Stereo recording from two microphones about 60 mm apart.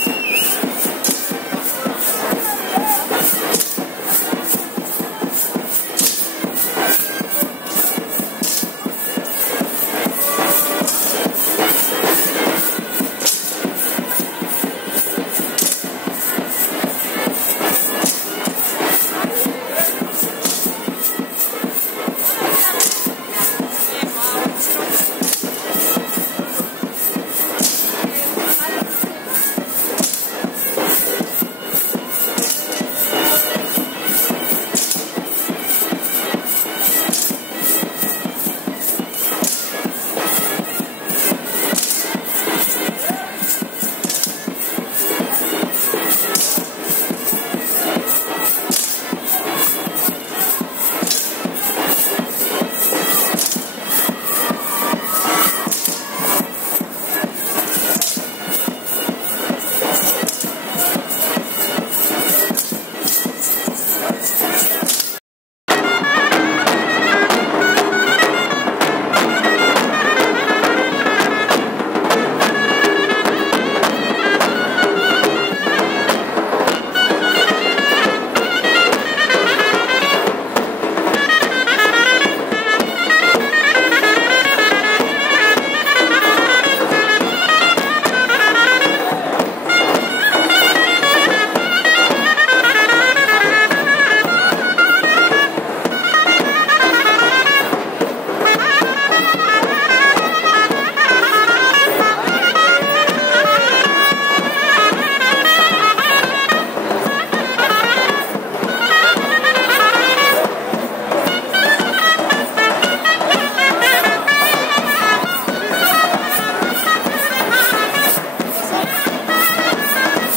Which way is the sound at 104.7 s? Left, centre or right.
Right.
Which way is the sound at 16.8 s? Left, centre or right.
Right.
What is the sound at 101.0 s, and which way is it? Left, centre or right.
Music, right.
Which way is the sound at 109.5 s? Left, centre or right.
Right.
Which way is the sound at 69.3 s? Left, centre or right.
Left.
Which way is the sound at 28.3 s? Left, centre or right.
Right.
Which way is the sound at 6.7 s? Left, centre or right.
Right.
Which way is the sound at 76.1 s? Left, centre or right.
Right.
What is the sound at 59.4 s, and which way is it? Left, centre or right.
Music, right.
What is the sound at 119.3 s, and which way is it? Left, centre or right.
Music, left.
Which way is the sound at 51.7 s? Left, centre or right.
Right.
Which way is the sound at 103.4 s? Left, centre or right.
Right.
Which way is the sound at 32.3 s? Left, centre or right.
Right.